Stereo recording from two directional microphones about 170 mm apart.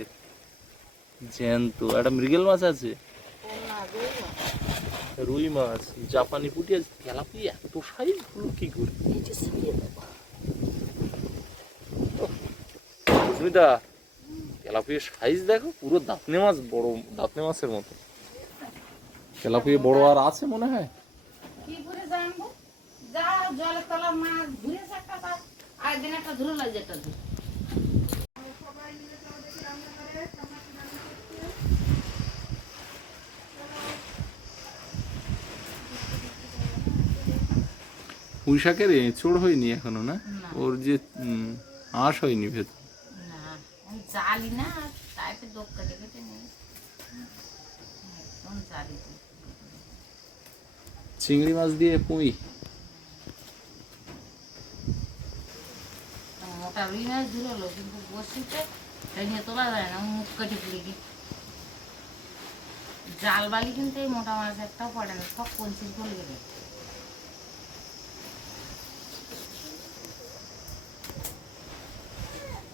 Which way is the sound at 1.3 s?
Centre (ahead or behind).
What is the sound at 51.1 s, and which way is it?
Speech, 15° right (ahead or behind).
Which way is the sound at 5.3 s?
Centre (ahead or behind).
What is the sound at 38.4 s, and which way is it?
Speech, centre (ahead or behind).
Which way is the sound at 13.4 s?
Centre (ahead or behind).